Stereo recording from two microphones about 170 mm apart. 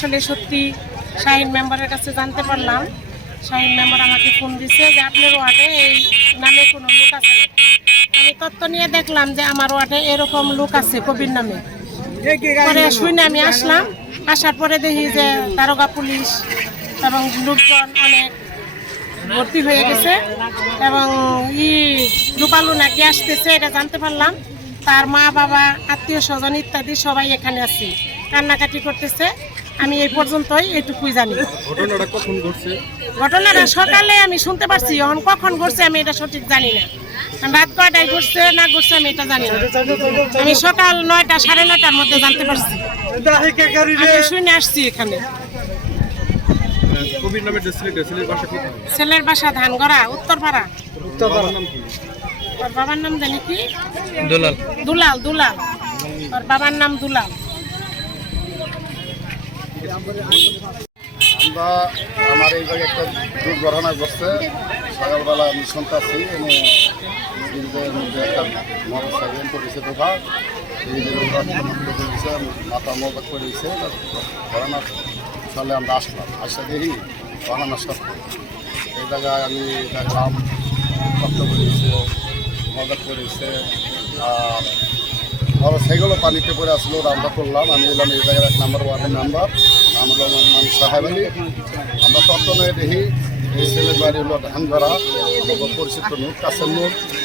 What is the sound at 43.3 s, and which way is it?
Speech, 50° right (ahead or behind).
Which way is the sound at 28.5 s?
10° left (ahead or behind).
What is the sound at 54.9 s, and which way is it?
A man's voice, centre (ahead or behind).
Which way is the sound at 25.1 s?
20° left (ahead or behind).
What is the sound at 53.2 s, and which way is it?
Speech, 10° right (ahead or behind).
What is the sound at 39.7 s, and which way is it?
Speech, 50° right (ahead or behind).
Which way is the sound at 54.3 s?
15° left (ahead or behind).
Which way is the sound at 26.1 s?
10° left (ahead or behind).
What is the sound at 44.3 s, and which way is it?
A man's voice, centre (ahead or behind).